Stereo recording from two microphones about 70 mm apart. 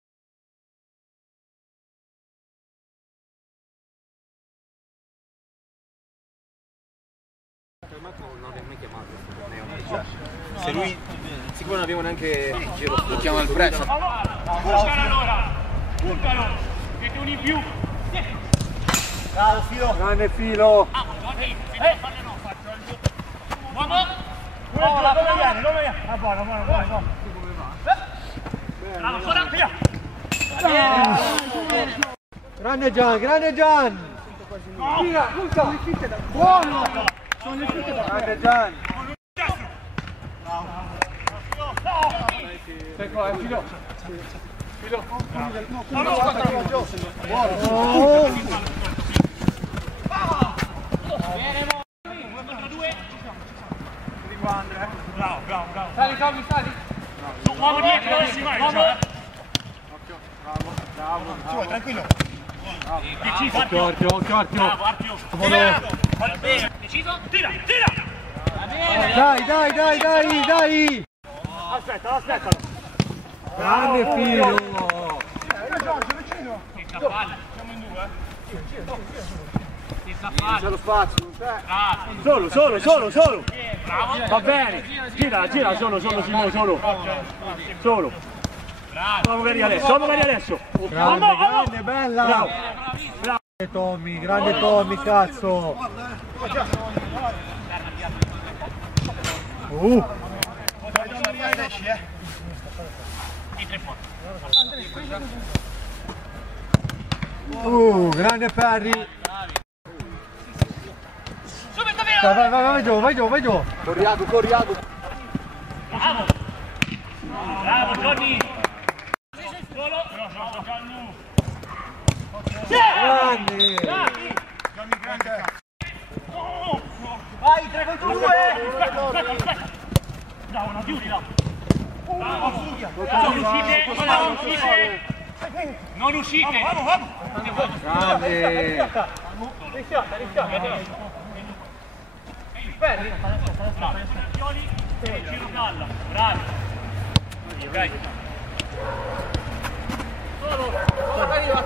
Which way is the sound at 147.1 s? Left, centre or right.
Centre.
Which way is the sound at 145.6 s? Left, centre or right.
Left.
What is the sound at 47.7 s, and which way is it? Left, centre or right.
Speech, left.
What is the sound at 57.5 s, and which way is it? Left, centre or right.
Speech, left.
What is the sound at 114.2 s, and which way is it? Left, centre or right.
Speech, right.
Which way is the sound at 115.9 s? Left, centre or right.
Left.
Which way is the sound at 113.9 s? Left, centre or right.
Right.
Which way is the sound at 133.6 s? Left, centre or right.
Left.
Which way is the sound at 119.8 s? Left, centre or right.
Left.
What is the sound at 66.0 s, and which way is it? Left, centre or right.
Basketball bounce, centre.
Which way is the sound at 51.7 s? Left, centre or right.
Left.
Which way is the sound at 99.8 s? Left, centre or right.
Right.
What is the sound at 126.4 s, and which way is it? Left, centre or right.
Clip-clop, centre.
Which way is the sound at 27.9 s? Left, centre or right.
Right.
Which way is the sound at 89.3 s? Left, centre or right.
Right.